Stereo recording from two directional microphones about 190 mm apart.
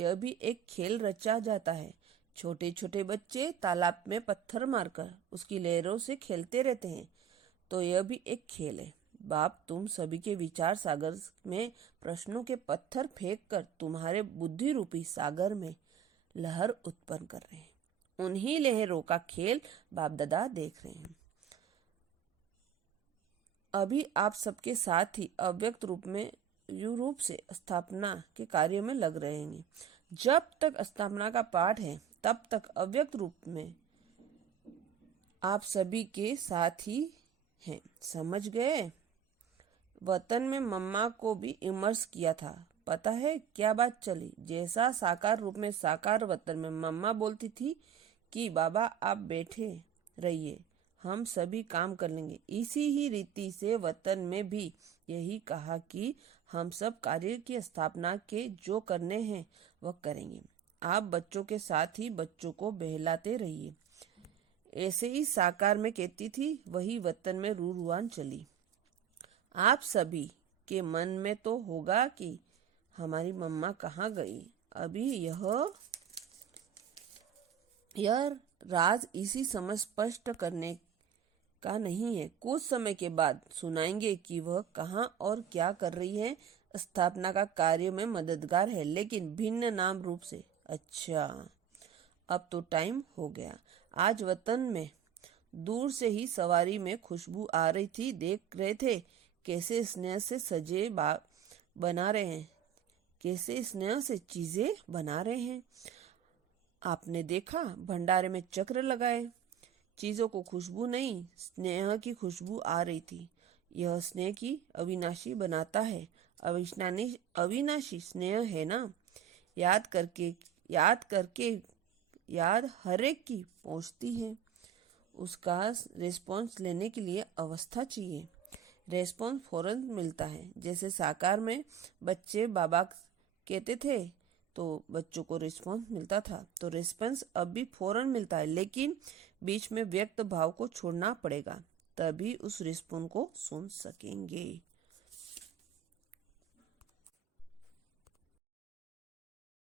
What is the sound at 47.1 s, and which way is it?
A woman's voice, 20° right (ahead or behind).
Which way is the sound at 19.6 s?
20° right (ahead or behind).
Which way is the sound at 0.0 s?
30° right (ahead or behind).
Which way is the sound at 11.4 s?
30° right (ahead or behind).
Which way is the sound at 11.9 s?
20° right (ahead or behind).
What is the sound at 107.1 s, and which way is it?
Speech, 35° right (ahead or behind).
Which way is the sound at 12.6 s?
30° right (ahead or behind).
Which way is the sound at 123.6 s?
15° right (ahead or behind).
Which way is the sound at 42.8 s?
25° right (ahead or behind).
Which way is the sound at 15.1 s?
20° right (ahead or behind).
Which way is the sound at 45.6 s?
35° right (ahead or behind).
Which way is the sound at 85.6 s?
25° right (ahead or behind).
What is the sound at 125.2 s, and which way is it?
A woman's voice, 30° right (ahead or behind).